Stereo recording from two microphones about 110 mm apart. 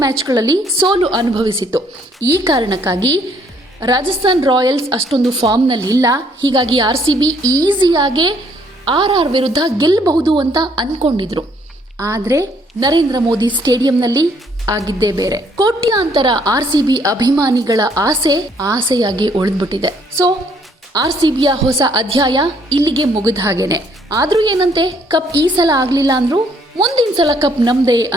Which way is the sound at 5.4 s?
40° right (ahead or behind).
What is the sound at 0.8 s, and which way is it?
A woman's voice, 50° right (ahead or behind).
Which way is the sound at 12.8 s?
40° right (ahead or behind).